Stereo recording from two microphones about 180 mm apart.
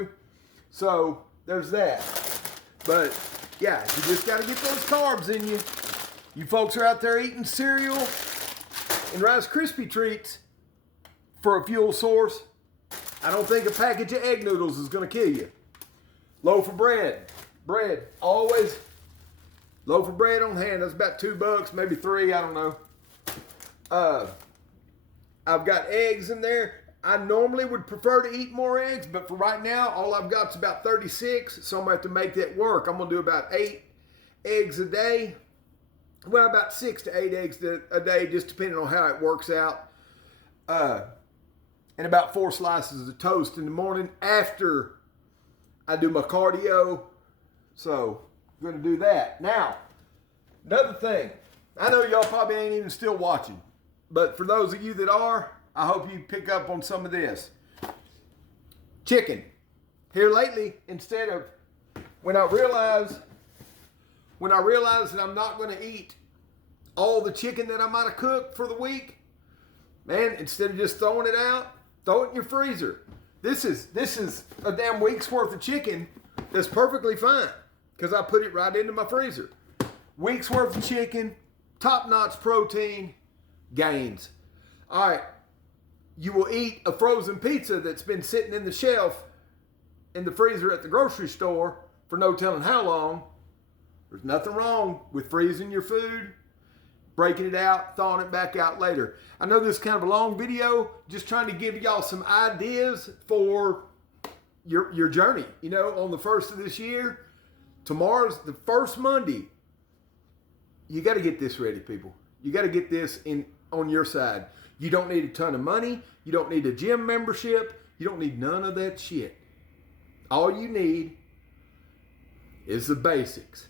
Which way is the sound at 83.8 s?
20° right (ahead or behind).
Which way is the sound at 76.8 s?
20° right (ahead or behind).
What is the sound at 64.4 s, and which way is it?
A man's voice, 25° right (ahead or behind).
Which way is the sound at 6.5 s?
15° right (ahead or behind).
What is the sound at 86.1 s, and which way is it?
Speech, 20° right (ahead or behind).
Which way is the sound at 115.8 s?
20° right (ahead or behind).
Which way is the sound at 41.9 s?
15° right (ahead or behind).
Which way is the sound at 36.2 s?
25° right (ahead or behind).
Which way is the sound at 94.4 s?
20° right (ahead or behind).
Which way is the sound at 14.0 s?
15° right (ahead or behind).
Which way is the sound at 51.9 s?
20° right (ahead or behind).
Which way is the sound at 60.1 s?
20° right (ahead or behind).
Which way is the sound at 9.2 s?
20° right (ahead or behind).